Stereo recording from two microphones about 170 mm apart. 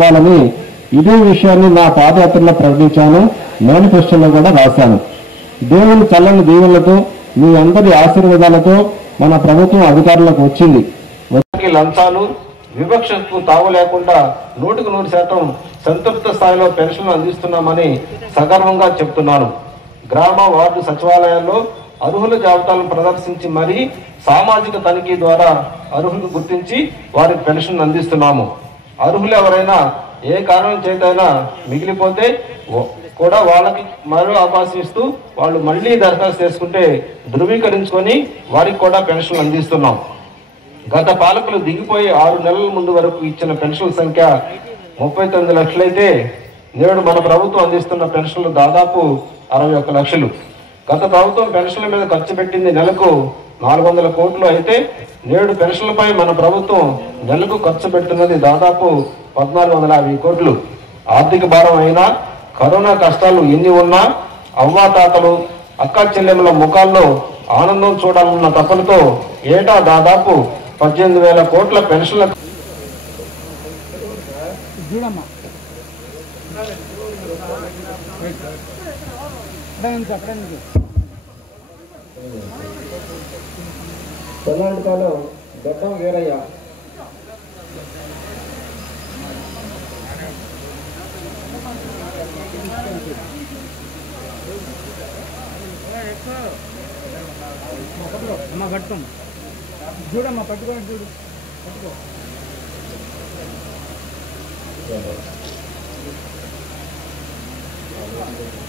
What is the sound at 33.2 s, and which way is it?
A man's voice, 40° right (ahead or behind).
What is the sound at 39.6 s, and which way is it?
A man's voice, 40° right (ahead or behind).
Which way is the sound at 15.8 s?
25° right (ahead or behind).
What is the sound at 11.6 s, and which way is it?
Speech, 35° right (ahead or behind).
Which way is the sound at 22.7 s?
35° right (ahead or behind).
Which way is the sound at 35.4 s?
35° right (ahead or behind).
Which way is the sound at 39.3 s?
20° right (ahead or behind).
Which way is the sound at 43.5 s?
35° right (ahead or behind).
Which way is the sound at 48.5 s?
30° right (ahead or behind).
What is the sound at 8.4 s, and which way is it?
Speech, 30° right (ahead or behind).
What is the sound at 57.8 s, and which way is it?
Speech, 30° right (ahead or behind).